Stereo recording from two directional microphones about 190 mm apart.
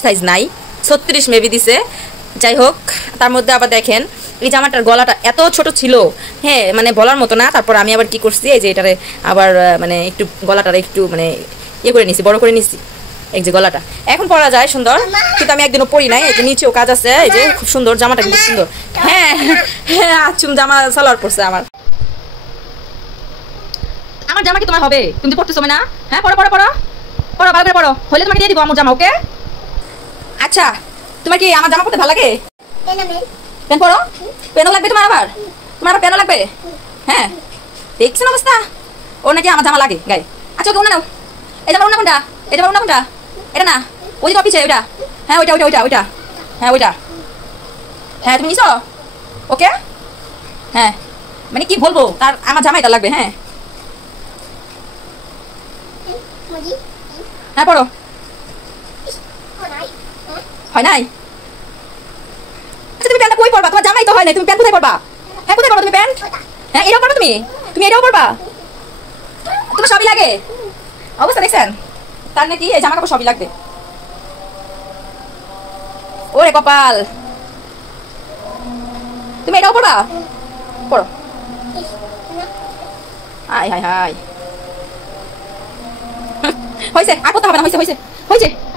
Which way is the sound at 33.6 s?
15° left (ahead or behind).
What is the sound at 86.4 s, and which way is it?
A woman's voice, 5° left (ahead or behind).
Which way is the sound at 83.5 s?
5° left (ahead or behind).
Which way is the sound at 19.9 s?
10° left (ahead or behind).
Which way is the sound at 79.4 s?
10° left (ahead or behind).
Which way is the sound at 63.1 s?
5° left (ahead or behind).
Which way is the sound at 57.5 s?
10° left (ahead or behind).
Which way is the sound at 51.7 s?
5° left (ahead or behind).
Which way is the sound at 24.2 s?
15° left (ahead or behind).